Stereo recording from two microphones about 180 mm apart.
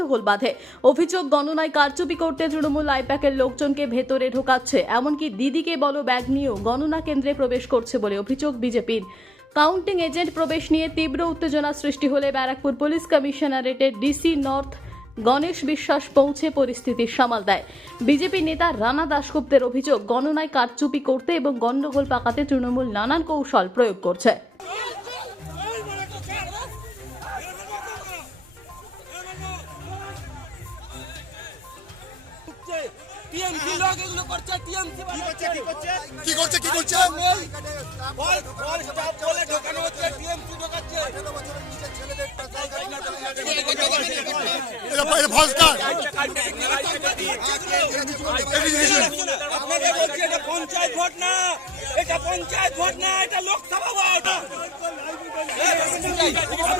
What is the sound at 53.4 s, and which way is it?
A man's voice, 55° right (ahead or behind).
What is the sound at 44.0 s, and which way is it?
Chatter, 50° right (ahead or behind).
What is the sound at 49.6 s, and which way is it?
A man's voice, 55° right (ahead or behind).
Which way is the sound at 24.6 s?
35° left (ahead or behind).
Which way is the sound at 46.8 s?
55° right (ahead or behind).